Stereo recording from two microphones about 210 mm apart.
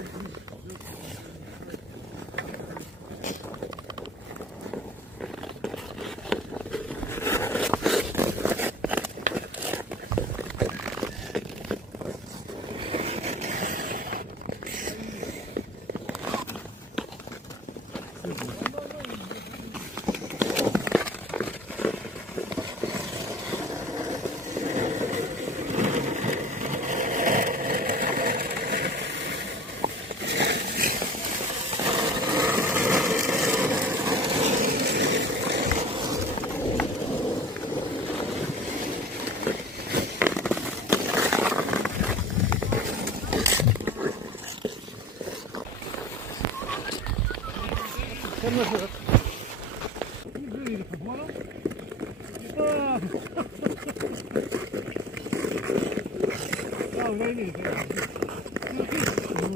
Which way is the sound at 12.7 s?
25° right (ahead or behind).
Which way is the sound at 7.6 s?
Centre (ahead or behind).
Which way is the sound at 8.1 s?
10° right (ahead or behind).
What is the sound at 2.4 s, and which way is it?
Vehicle, 60° right (ahead or behind).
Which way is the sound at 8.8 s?
10° right (ahead or behind).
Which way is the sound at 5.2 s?
Centre (ahead or behind).